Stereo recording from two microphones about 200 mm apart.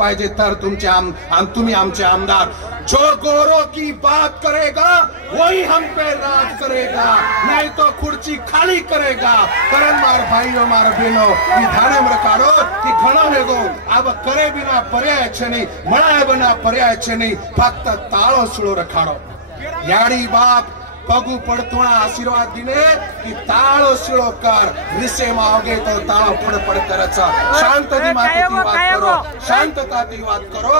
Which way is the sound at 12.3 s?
40° right (ahead or behind).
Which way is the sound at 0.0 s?
35° right (ahead or behind).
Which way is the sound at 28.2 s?
15° left (ahead or behind).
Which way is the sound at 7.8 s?
40° right (ahead or behind).